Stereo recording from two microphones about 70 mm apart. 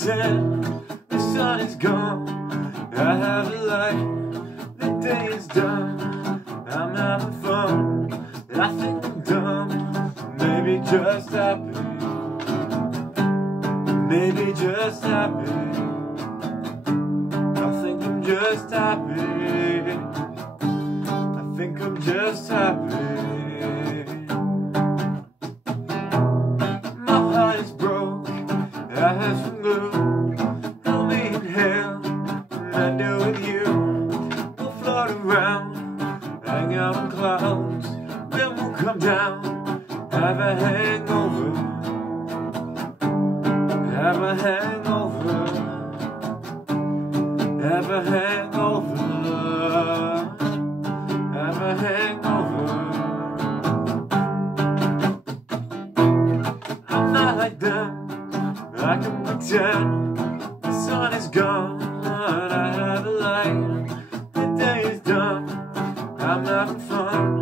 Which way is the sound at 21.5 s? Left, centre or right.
Left.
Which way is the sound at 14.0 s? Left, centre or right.
Left.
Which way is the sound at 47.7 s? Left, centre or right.
Left.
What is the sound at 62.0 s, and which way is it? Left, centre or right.
Music, centre.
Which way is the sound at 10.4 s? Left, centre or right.
Centre.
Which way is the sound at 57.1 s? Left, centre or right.
Left.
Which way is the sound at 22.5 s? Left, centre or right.
Left.